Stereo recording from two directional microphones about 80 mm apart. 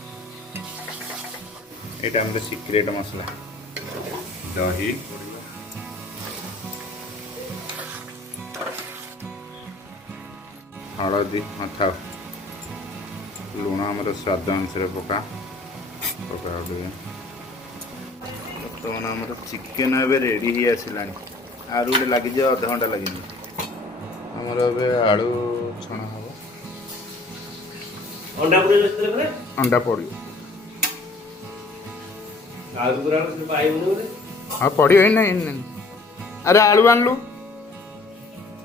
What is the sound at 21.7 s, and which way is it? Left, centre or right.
Speech, left.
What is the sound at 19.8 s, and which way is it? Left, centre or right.
Speech, left.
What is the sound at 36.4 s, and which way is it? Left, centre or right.
Speech, left.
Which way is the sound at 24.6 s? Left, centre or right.
Left.